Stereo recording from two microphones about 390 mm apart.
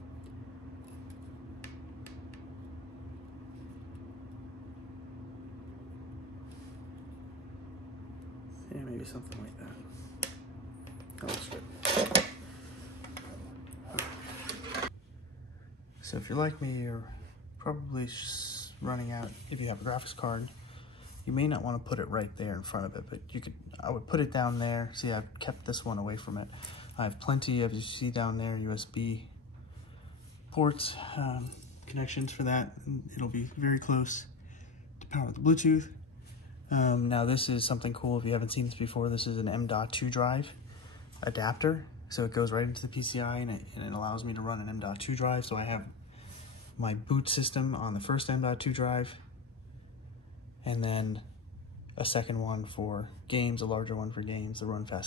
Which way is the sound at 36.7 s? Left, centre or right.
Centre.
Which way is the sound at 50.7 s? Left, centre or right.
Centre.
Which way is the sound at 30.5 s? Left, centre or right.
Centre.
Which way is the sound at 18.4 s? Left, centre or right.
Centre.